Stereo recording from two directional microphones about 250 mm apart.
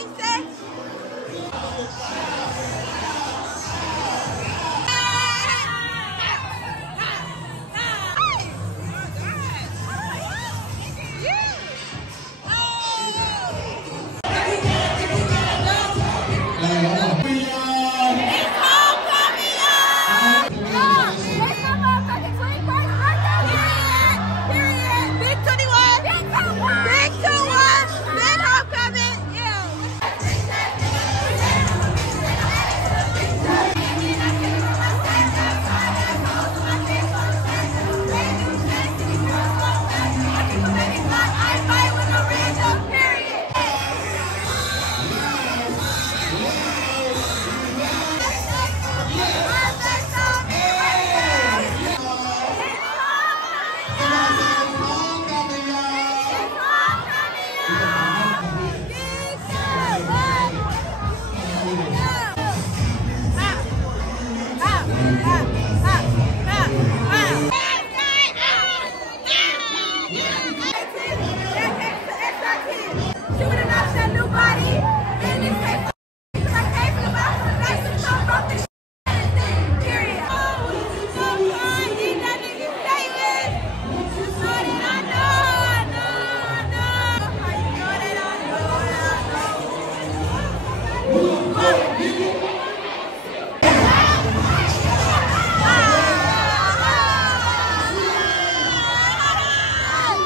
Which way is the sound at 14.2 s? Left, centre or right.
Centre.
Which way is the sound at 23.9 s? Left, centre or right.
Centre.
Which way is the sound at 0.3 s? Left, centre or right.
Centre.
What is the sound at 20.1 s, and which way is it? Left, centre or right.
Music, centre.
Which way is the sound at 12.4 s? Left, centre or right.
Right.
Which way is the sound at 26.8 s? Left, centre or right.
Centre.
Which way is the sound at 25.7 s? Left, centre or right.
Right.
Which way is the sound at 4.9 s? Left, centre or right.
Centre.